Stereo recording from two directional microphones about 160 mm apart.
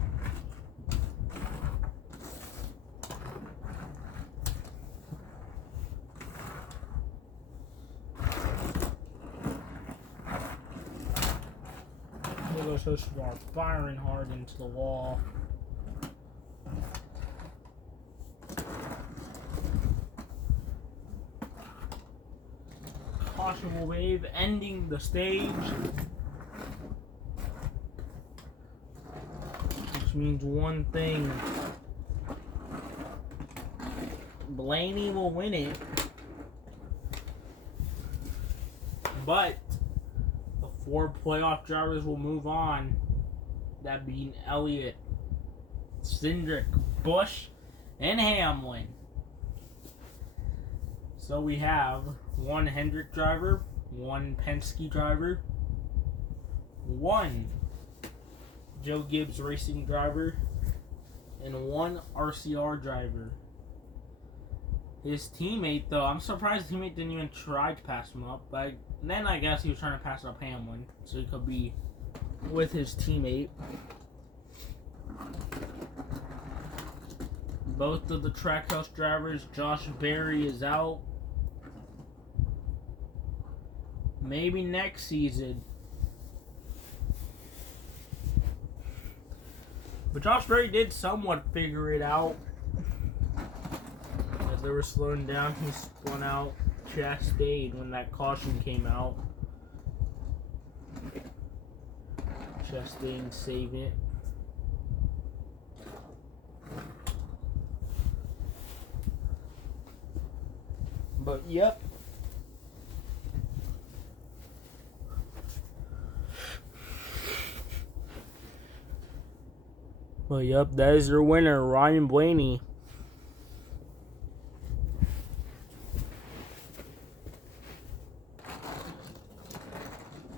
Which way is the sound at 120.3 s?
15° right (ahead or behind).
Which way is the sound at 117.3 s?
40° right (ahead or behind).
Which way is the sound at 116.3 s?
5° right (ahead or behind).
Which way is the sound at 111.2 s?
35° left (ahead or behind).